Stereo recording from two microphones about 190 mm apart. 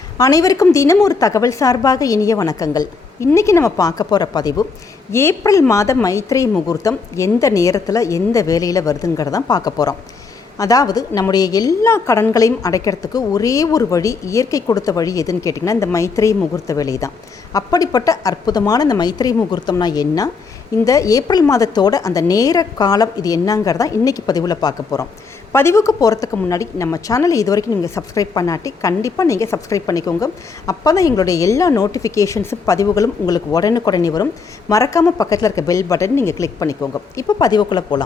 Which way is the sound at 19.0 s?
20° left (ahead or behind).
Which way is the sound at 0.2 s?
20° left (ahead or behind).